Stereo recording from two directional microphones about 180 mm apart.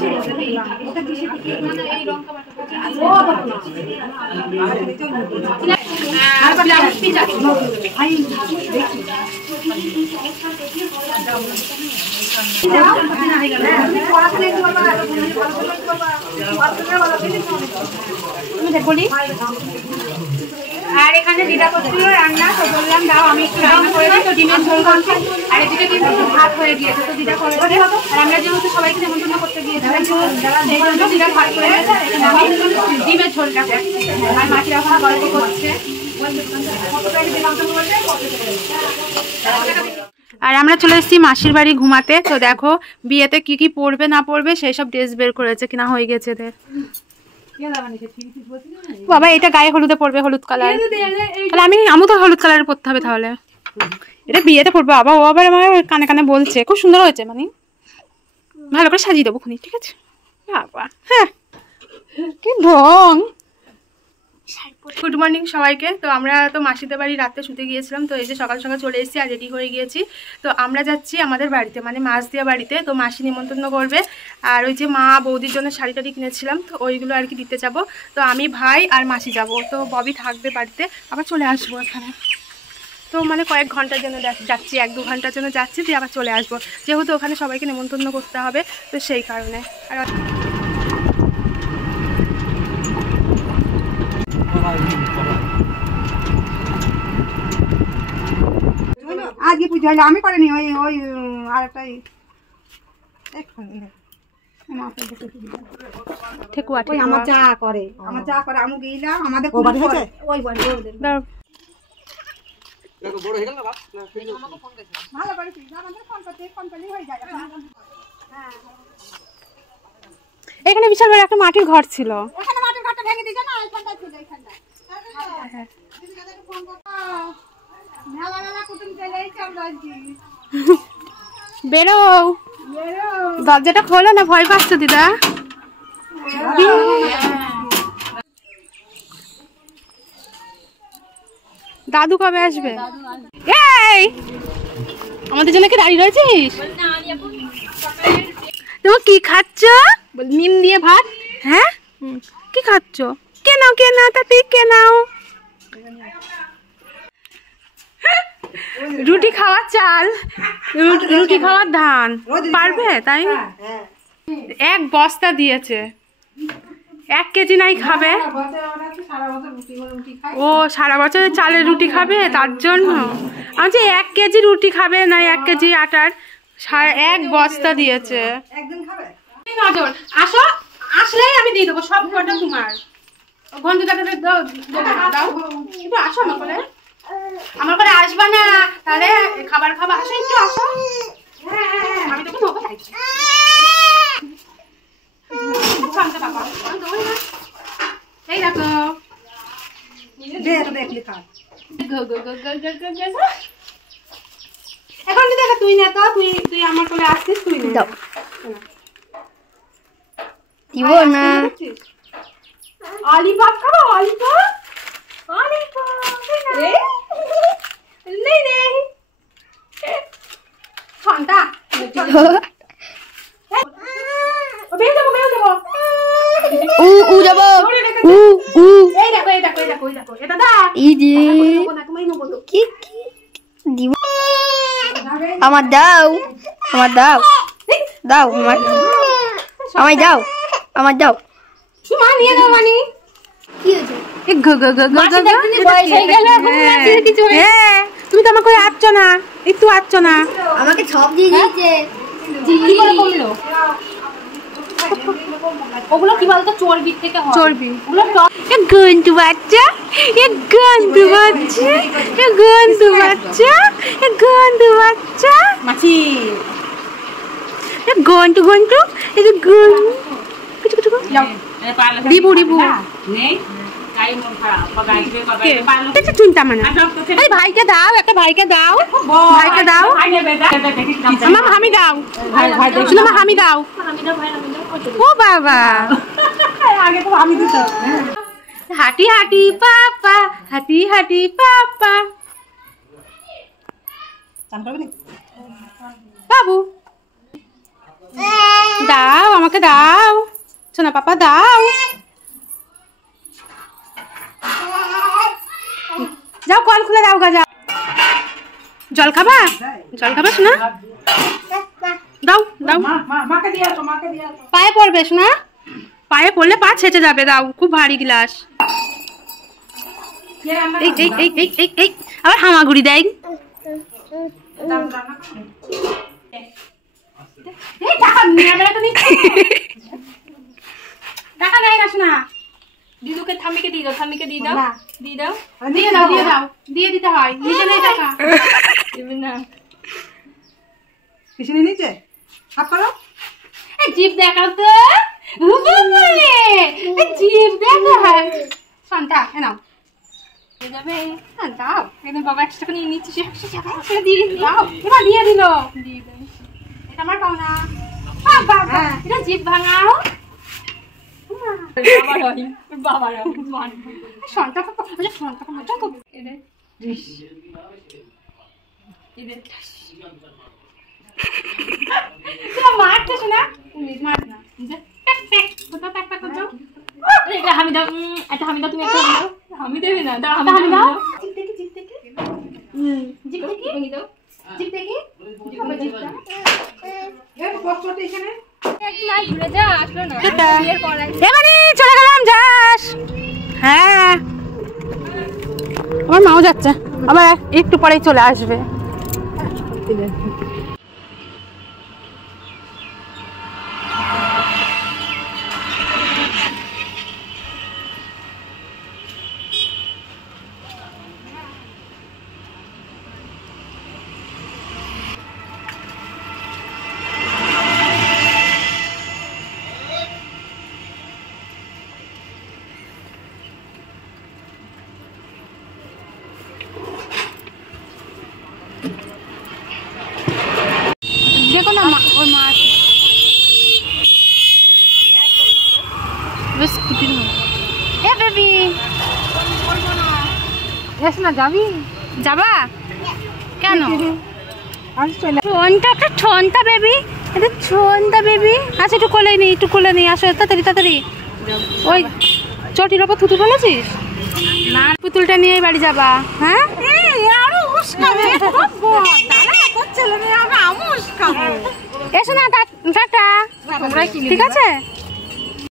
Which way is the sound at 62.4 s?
20° left (ahead or behind).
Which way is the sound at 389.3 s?
25° left (ahead or behind).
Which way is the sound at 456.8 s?
10° right (ahead or behind).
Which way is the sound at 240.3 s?
5° left (ahead or behind).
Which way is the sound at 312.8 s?
10° right (ahead or behind).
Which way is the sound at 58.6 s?
5° left (ahead or behind).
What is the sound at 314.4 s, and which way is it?
Speech, 20° left (ahead or behind).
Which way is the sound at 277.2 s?
20° left (ahead or behind).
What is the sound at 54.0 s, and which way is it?
A woman's voice, 10° left (ahead or behind).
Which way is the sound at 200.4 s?
60° left (ahead or behind).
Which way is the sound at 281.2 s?
30° left (ahead or behind).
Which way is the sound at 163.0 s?
15° left (ahead or behind).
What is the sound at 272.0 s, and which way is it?
A woman's voice, 20° left (ahead or behind).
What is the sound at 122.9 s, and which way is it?
A woman's voice, centre (ahead or behind).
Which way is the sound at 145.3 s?
35° right (ahead or behind).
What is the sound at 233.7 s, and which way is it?
Baby cry, centre (ahead or behind).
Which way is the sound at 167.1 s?
10° left (ahead or behind).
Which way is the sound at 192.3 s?
Centre (ahead or behind).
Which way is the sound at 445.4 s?
20° left (ahead or behind).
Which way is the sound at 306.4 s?
15° left (ahead or behind).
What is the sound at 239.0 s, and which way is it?
Babbling, 10° left (ahead or behind).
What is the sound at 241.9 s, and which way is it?
A woman's voice, 25° left (ahead or behind).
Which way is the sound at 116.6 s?
5° right (ahead or behind).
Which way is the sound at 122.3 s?
15° right (ahead or behind).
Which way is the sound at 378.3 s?
15° left (ahead or behind).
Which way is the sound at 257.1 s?
15° left (ahead or behind).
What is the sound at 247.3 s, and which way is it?
A woman's voice, 15° left (ahead or behind).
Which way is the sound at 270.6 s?
10° left (ahead or behind).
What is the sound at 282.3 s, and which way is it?
A woman's voice, 20° left (ahead or behind).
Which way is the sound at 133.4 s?
15° left (ahead or behind).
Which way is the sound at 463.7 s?
5° right (ahead or behind).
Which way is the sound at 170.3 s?
15° left (ahead or behind).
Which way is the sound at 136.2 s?
15° left (ahead or behind).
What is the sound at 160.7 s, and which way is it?
A woman's voice, 35° left (ahead or behind).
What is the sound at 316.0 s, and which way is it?
A woman's voice, 10° left (ahead or behind).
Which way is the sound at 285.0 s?
20° left (ahead or behind).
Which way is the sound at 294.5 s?
40° right (ahead or behind).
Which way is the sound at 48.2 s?
5° left (ahead or behind).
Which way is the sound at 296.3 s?
10° left (ahead or behind).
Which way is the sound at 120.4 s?
15° left (ahead or behind).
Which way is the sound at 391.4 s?
15° left (ahead or behind).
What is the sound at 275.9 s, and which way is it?
Speech, 15° left (ahead or behind).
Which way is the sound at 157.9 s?
15° left (ahead or behind).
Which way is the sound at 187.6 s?
Centre (ahead or behind).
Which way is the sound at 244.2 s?
15° left (ahead or behind).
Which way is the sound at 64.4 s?
5° left (ahead or behind).